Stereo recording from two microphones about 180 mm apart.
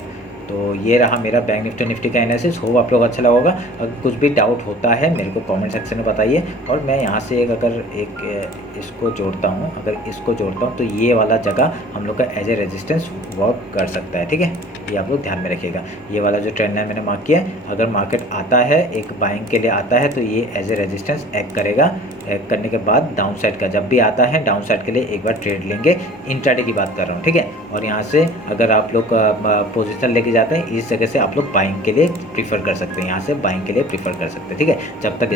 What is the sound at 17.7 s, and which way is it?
Speech, 45° left (ahead or behind).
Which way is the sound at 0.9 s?
45° left (ahead or behind).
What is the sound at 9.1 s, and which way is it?
Speech, 45° left (ahead or behind).